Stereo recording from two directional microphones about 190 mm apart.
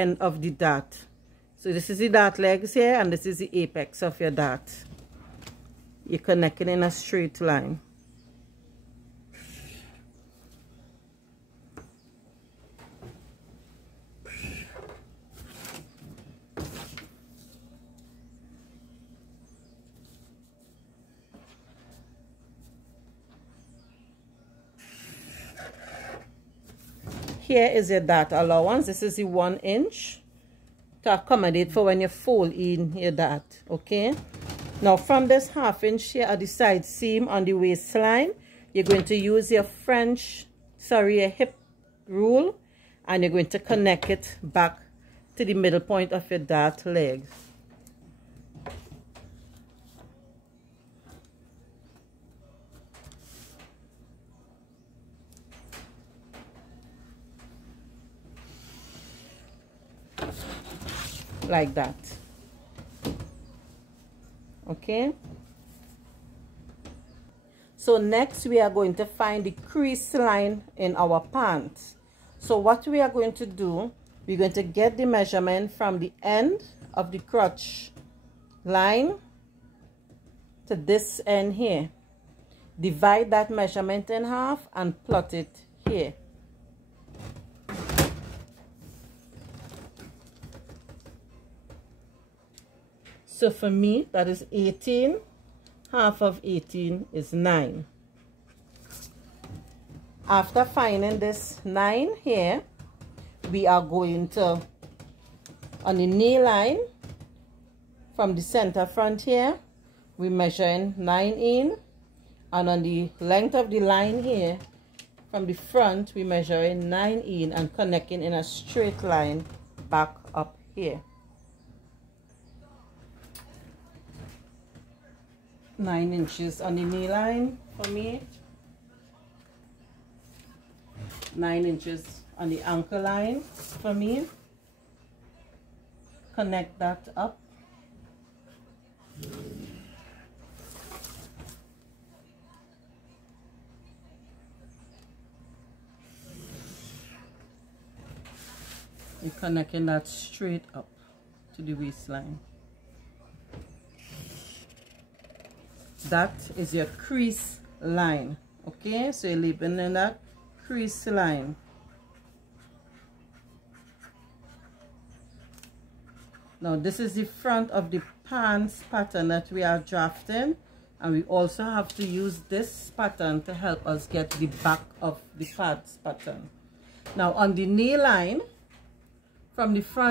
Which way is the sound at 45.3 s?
10° right (ahead or behind).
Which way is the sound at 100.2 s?
25° right (ahead or behind).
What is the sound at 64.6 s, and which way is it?
Speech, 15° right (ahead or behind).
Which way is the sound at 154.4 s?
20° left (ahead or behind).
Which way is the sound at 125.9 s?
30° right (ahead or behind).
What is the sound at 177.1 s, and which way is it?
Speech, 25° right (ahead or behind).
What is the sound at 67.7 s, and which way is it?
Speech, 10° right (ahead or behind).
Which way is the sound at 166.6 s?
20° right (ahead or behind).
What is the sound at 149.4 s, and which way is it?
Speech, 25° right (ahead or behind).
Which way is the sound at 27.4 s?
20° right (ahead or behind).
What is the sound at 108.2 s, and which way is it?
Speech, 20° right (ahead or behind).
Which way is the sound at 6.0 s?
15° right (ahead or behind).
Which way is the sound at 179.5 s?
25° right (ahead or behind).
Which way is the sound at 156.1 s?
20° right (ahead or behind).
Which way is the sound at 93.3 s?
40° right (ahead or behind).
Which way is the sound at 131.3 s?
45° right (ahead or behind).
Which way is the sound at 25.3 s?
20° left (ahead or behind).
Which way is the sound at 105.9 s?
25° right (ahead or behind).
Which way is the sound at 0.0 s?
10° right (ahead or behind).